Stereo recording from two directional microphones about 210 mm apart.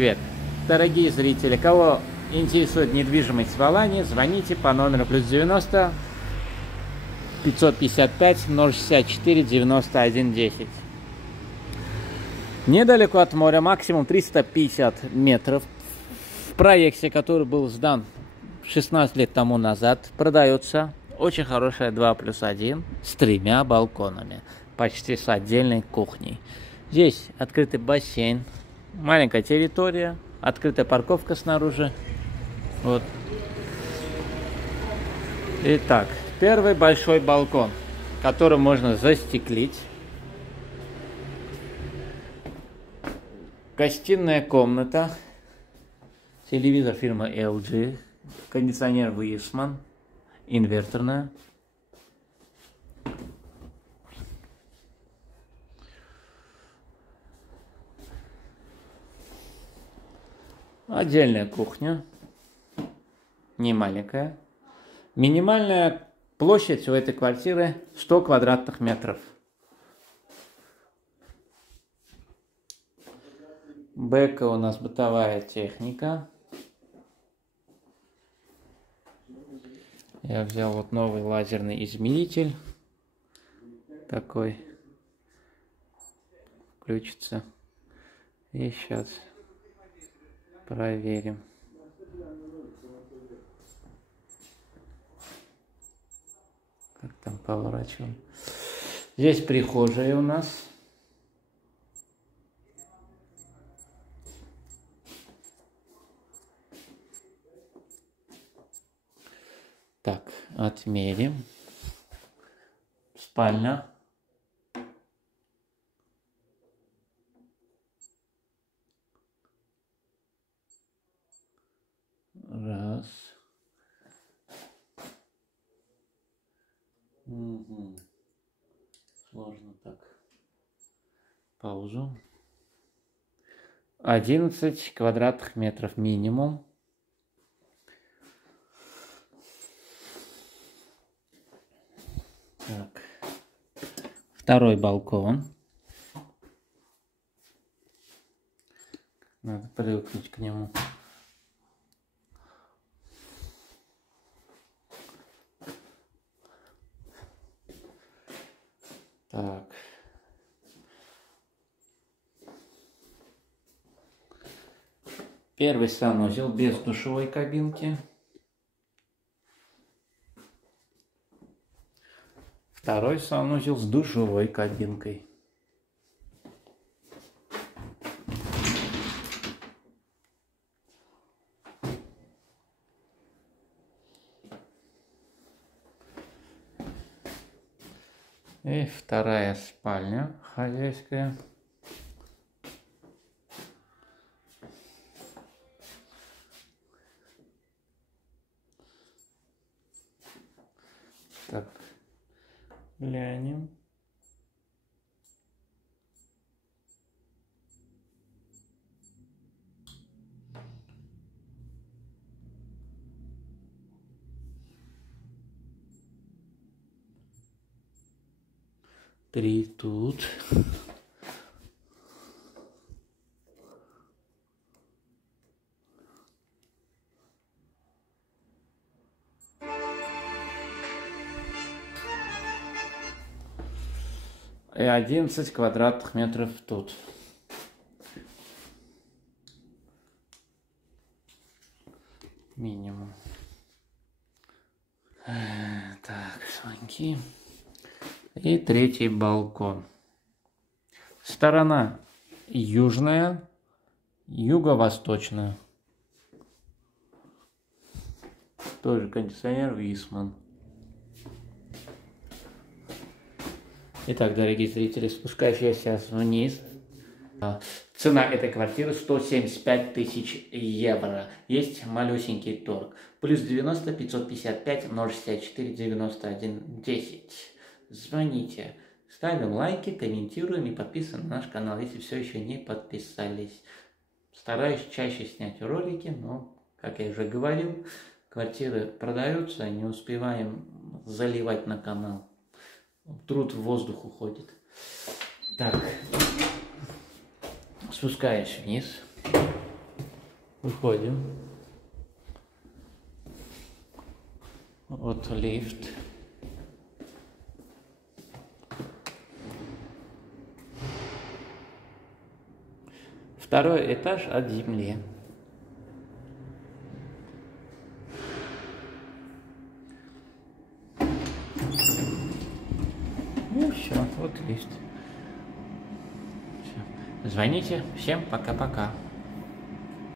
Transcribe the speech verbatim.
Привет! Дорогие зрители, кого интересует недвижимость в Алании, звоните по номеру плюс девяносто пятьсот пятьдесят пять ноль шестьдесят четыре девяносто один десять. Недалеко от моря, максимум триста пятьдесят метров. В проекте, который был сдан шестнадцать лет тому назад, продается очень хорошая два плюс один с тремя балконами, почти с отдельной кухней. Здесь открытый бассейн, маленькая территория, открытая парковка снаружи. Вот. Итак, первый большой балкон, который можно застеклить. Гостиная комната, телевизор фирмы эл джи, кондиционер Висман, инверторная. Отдельная кухня, не маленькая. Минимальная площадь у этой квартиры сто квадратных метров. Бэка у нас бытовая техника. Я взял вот новый лазерный измеритель. Такой. Включится. И сейчас проверим. Как там поворачиваем. Здесь прихожая у нас. Так, отмерим. Спальня. Раз. Угу. Сложно так. Паузу. одиннадцать квадратных метров минимум. Так. Второй балкон. Надо привыкнуть к нему. Так. Первый санузел без душевой кабинки. Второй санузел с душевой кабинкой. И вторая спальня хозяйская. Так, глянем. Три тут. И одиннадцать квадратных метров тут. Минимум. Так, звонки. И третий балкон. Сторона южная, юго-восточная. Тоже кондиционер Висман. Итак, дорогие зрители, спускаюсь я сейчас вниз. Цена этой квартиры сто семьдесят пять тысяч евро. Есть малюсенький торг. Плюс девяносто пятьсот пятьдесят пять ноль шестьдесят четыре девяносто один десять. Звоните. Ставим лайки, комментируем и подписываем на наш канал, если все еще не подписались. Стараюсь чаще снять ролики, но, как я уже говорил, квартиры продаются, не успеваем заливать на канал. Труд в воздух уходит. Так, спускаюсь вниз, выходим. Вот лифт. Второй этаж от земли. Ну все, вот лист. Все. Звоните. Всем пока-пока.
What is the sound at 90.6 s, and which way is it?
Speech, 10° right (ahead or behind).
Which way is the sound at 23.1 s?
30° left (ahead or behind).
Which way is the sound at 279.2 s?
Centre (ahead or behind).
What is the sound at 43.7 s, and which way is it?
Speech, 5° left (ahead or behind).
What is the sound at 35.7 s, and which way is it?
A man's voice, 10° left (ahead or behind).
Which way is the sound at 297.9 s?
5° left (ahead or behind).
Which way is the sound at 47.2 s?
5° left (ahead or behind).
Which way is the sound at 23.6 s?
20° left (ahead or behind).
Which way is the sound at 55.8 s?
5° right (ahead or behind).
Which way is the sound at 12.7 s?
15° left (ahead or behind).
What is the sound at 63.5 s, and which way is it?
Speech, centre (ahead or behind).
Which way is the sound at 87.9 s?
10° right (ahead or behind).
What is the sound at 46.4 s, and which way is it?
Speech, 20° left (ahead or behind).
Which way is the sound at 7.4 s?
20° left (ahead or behind).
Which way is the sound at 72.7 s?
50° right (ahead or behind).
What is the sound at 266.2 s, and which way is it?
Speech, centre (ahead or behind).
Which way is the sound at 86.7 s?
5° right (ahead or behind).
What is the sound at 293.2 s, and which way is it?
Speech, centre (ahead or behind).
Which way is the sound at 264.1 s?
25° left (ahead or behind).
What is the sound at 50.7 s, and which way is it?
Speech, 20° left (ahead or behind).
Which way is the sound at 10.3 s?
5° right (ahead or behind).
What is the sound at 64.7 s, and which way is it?
A man's voice, 20° left (ahead or behind).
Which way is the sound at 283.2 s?
Centre (ahead or behind).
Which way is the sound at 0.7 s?
20° left (ahead or behind).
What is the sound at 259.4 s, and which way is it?
Speech, centre (ahead or behind).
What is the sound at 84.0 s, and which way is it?
Speech, 10° right (ahead or behind).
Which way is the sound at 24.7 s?
5° left (ahead or behind).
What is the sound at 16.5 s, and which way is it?
Speech, 35° left (ahead or behind).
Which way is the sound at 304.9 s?
5° left (ahead or behind).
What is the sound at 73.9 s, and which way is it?
Speech, 10° right (ahead or behind).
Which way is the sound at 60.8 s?
20° left (ahead or behind).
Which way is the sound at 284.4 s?
5° left (ahead or behind).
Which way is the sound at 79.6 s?
25° right (ahead or behind).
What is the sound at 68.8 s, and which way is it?
Speech, 5° right (ahead or behind).